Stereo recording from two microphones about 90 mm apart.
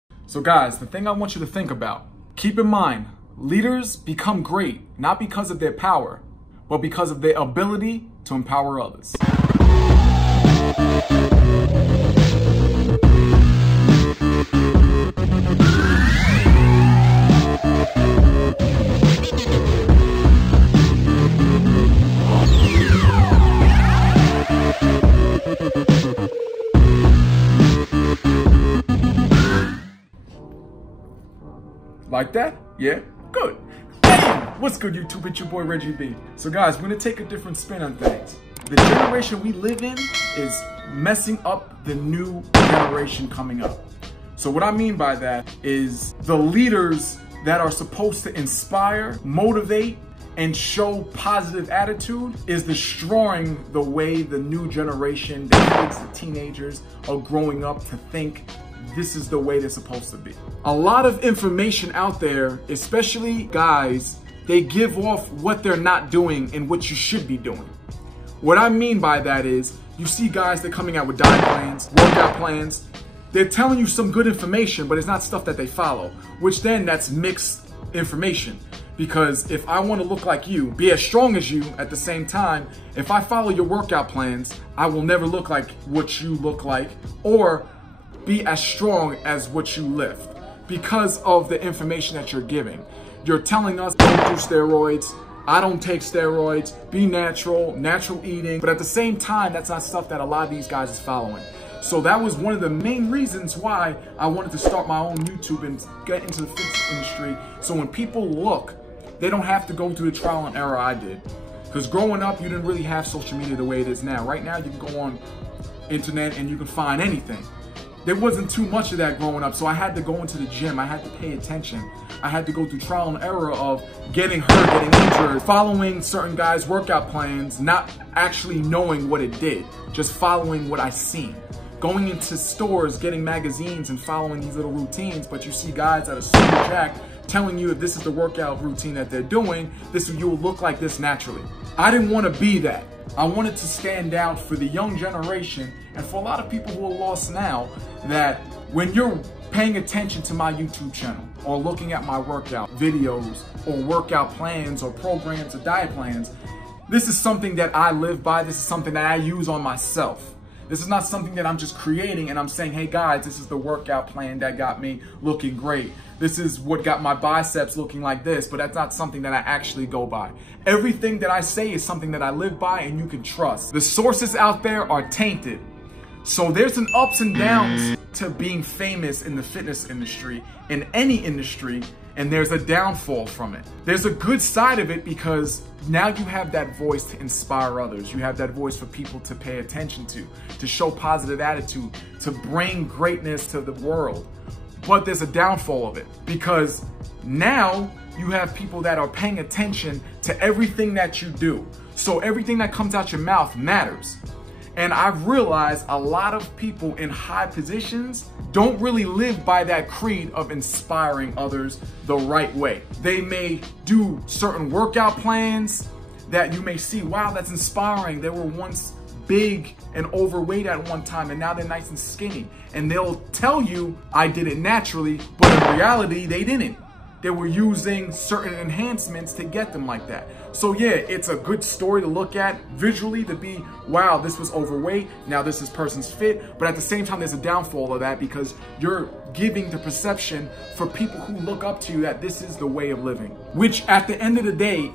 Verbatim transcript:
So guys, the thing I want you to think about, keep in mind, leaders become great not because of their power, but because of their ability to empower others. Like that? Yeah? Good. What's good, YouTube? It's your boy Reggie B. So guys, we're gonna take a different spin on things. The generation we live in is messing up the new generation coming up. So what I mean by that is the leaders that are supposed to inspire, motivate, and show positive attitude is destroying the way the new generation, the kids, the teenagers are growing up to think this is the way they're supposed to be. A lot of information out there, especially guys, they give off what they're not doing and what you should be doing. What I mean by that is, you see guys, they're coming out with diet plans, workout plans. They're telling you some good information, but it's not stuff that they follow, which then that's mixed information. Because if I want to look like you, be as strong as you at the same time, if I follow your workout plans, I will never look like what you look like or be as strong as what you lift because of the information that you're giving. You're telling us don't do steroids, I don't take steroids, be natural, natural eating, but at the same time, that's not stuff that a lot of these guys is following. So that was one of the main reasons why I wanted to start my own YouTube and get into the fitness industry. So when people look, they don't have to go through the trial and error I did. Because growing up, you didn't really have social media the way it is now. Right now, you can go on internet and you can find anything. There wasn't too much of that growing up, so I had to go into the gym. I had to pay attention. I had to go through trial and error of getting hurt, getting injured, following certain guys' workout plans, not actually knowing what it did, just following what I seen. Going into stores, getting magazines and following these little routines, but you see guys that are super jacked telling you if this is the workout routine that they're doing, this you will look like this naturally. I didn't want to be that. I wanted to stand out for the young generation and for a lot of people who are lost now, that when you're paying attention to my YouTube channel or looking at my workout videos or workout plans or programs or diet plans, this is something that I live by. This is something that I use on myself. This is not something that I'm just creating and I'm saying, hey guys, this is the workout plan that got me looking great. This is what got my biceps looking like this, but that's not something that I actually go by. Everything that I say is something that I live by and you can trust. The sources out there are tainted. So there's an ups and downs to being famous in the fitness industry, in any industry, and there's a downfall from it. There's a good side of it because now you have that voice to inspire others. You have that voice for people to pay attention to, to show positive attitude, to bring greatness to the world. But there's a downfall of it because now you have people that are paying attention to everything that you do. So everything that comes out your mouth matters. And I've realized a lot of people in high positions don't really live by that creed of inspiring others the right way. They may do certain workout plans that you may see, wow, that's inspiring. They were once big and overweight at one time and now they're nice and skinny. And they'll tell you, I did it naturally, but in reality, they didn't. They were using certain enhancements to get them like that. So yeah, it's a good story to look at visually to be, wow, this was overweight, now this is person's fit. But at the same time, there's a downfall of that because you're giving the perception for people who look up to you that this is the way of living. Which at the end of the day,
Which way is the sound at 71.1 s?
Centre (ahead or behind).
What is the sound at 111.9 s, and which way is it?
Speech, 5° left (ahead or behind).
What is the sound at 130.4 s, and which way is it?
Speech, centre (ahead or behind).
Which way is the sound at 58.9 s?
10° left (ahead or behind).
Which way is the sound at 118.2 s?
15° left (ahead or behind).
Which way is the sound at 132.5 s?
5° left (ahead or behind).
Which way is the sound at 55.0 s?
20° left (ahead or behind).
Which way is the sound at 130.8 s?
20° left (ahead or behind).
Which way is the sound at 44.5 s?
10° left (ahead or behind).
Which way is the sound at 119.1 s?
5° left (ahead or behind).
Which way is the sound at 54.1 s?
5° left (ahead or behind).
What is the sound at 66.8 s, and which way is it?
Speech, 15° left (ahead or behind).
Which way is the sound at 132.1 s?
10° right (ahead or behind).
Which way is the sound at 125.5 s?
20° left (ahead or behind).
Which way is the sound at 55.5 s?
Centre (ahead or behind).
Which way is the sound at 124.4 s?
Centre (ahead or behind).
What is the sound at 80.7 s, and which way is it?
Speech, 15° left (ahead or behind).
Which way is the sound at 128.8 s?
Centre (ahead or behind).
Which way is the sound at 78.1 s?
15° left (ahead or behind).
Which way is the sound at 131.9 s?
5° left (ahead or behind).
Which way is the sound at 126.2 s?
10° left (ahead or behind).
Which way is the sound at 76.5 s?
15° left (ahead or behind).